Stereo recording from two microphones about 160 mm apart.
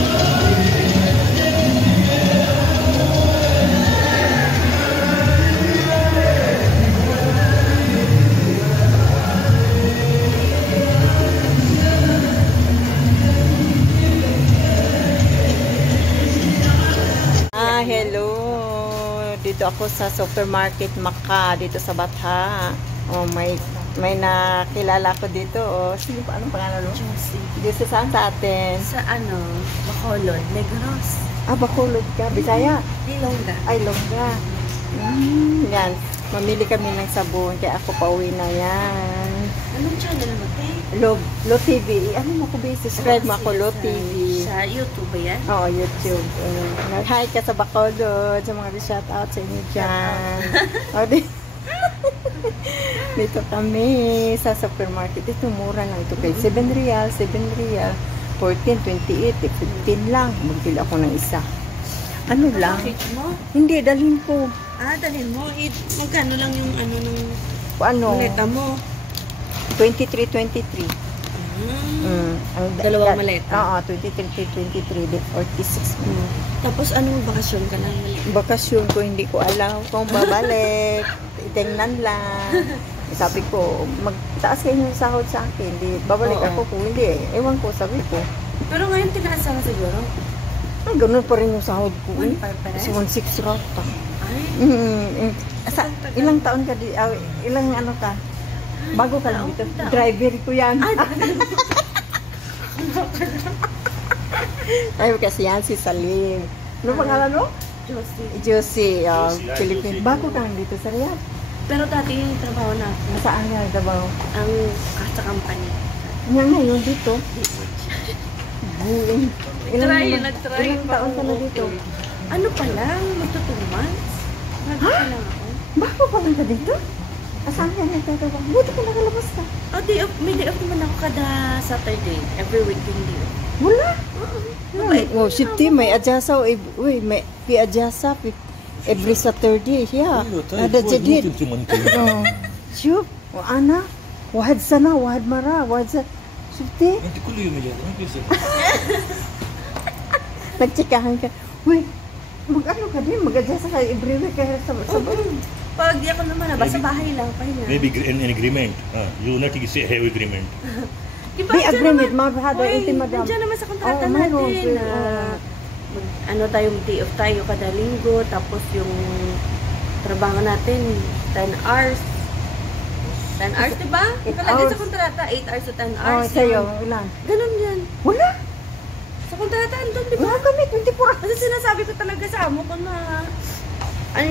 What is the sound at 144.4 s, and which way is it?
Speech, 15° left (ahead or behind).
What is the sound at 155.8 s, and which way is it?
A man's voice, 20° right (ahead or behind).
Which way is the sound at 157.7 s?
70° right (ahead or behind).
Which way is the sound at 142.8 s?
10° left (ahead or behind).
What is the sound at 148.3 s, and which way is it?
Speech, 25° left (ahead or behind).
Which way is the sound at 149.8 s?
20° left (ahead or behind).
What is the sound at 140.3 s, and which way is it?
Speech, 20° left (ahead or behind).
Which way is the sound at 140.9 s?
35° left (ahead or behind).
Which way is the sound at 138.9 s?
35° left (ahead or behind).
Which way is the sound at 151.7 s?
5° left (ahead or behind).